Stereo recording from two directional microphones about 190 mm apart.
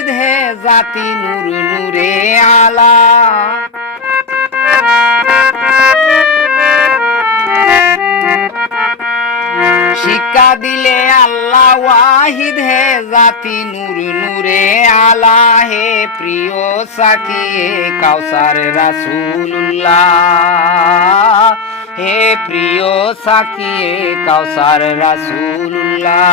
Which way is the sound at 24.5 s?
30° left (ahead or behind).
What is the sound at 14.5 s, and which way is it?
Music, 40° left (ahead or behind).